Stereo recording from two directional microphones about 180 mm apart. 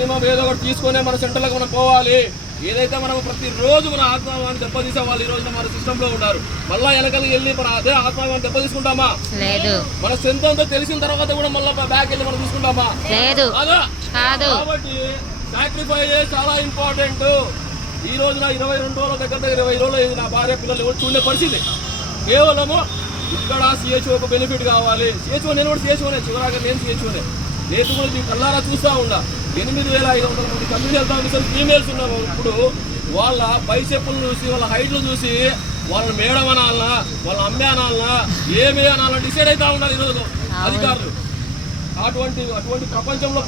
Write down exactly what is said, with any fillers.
ఏదో ఒకటి తీసుకునే మన సెంటర్లకు మనం పోవాలి. ఏదైతే మనం ప్రతిరోజు మన ఆత్మాభిమానం దెబ్బతీసే వాళ్ళు ఈ రోజున మన సిస్టంలో ఉన్నారు. మళ్ళీ వెనకలికి వెళ్ళి మన అదే ఆత్మాభిమానం దెబ్బ తీసుకుంటామా? లేదు. మన స్ట్రెంత్ అంతా తెలిసిన తర్వాత కూడా మళ్ళీ బ్యాక్ వెళ్ళి మనం తీసుకుంటామా? లేదు. కాబట్టి సాక్రిఫైస్ చాలా ఇంపార్టెంట్. ఈ రోజున ఇరవై రెండు రోజుల దగ్గర దగ్గర ఇరవై రోజులు నా భార్య పిల్లలు ఎవరు చూడే పరిస్థితి. కేవలము ఇక్కడ సిహెచ్ఓ బెనిఫిట్ కావాలి. సిహెచ్ఓ నేను కూడా సిహెచ్ఓనే, చివరాగా నేను సిహెచ్ఓనే. రేపు కూడా దీని కల్లారా చూస్తూ ఉండా. ఎనిమిది వేల ఐదు వందల మంది కమ్యూనిటీ హెల్త్ ఆఫీసర్ ఫీమేల్స్ ఉన్నారు. ఇప్పుడు వాళ్ళ బైసెప్పులు చూసి వాళ్ళ హైట్లు చూసి వాళ్ళని మేడం అనాలనా వాళ్ళ అమ్మే అనాలనా ఏమే అనాలన్నా డిసైడ్ అవుతా ఉన్నారు ఈరోజు అధికారులు. అటువంటి అటువంటి ప్రపంచంలో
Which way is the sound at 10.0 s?
20° left (ahead or behind).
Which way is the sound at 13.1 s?
10° right (ahead or behind).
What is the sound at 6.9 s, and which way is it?
Speech, 55° left (ahead or behind).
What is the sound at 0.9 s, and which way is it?
A man's voice, 10° left (ahead or behind).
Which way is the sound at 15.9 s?
25° left (ahead or behind).